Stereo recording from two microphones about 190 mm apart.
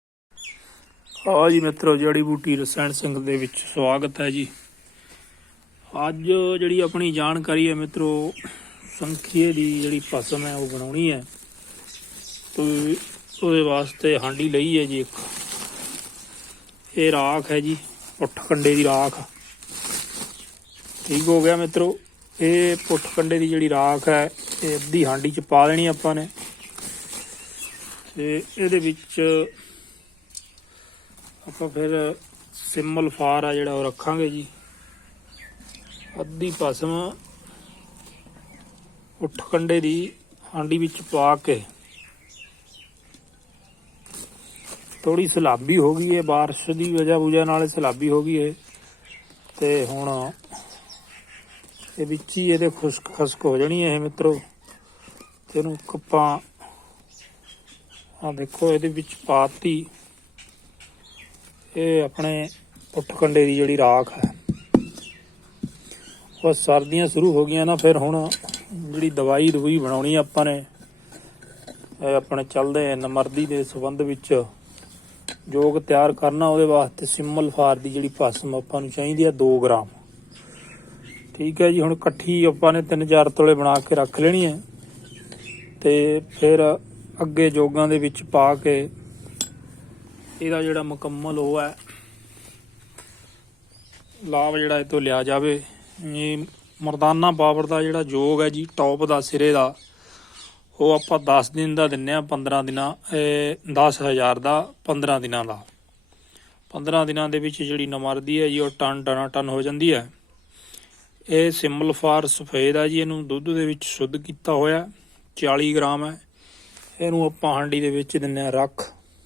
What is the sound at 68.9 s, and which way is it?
Speech, 5° right (ahead or behind).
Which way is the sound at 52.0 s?
15° right (ahead or behind).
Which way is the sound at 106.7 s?
Centre (ahead or behind).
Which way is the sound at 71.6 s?
5° right (ahead or behind).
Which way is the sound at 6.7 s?
5° left (ahead or behind).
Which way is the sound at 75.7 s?
10° right (ahead or behind).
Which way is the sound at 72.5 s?
15° right (ahead or behind).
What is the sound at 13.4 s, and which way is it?
Speech, centre (ahead or behind).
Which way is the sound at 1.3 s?
15° right (ahead or behind).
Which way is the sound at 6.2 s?
25° left (ahead or behind).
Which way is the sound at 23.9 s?
5° right (ahead or behind).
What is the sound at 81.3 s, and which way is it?
Speech, 15° right (ahead or behind).